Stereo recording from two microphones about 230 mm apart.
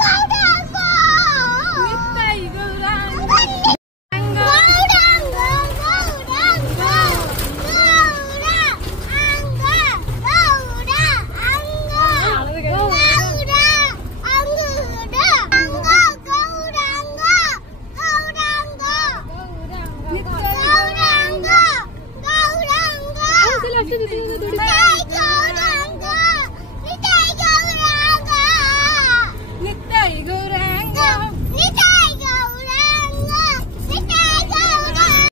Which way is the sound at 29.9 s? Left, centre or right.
Left.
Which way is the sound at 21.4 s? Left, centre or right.
Centre.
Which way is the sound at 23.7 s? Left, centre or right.
Left.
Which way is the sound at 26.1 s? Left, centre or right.
Centre.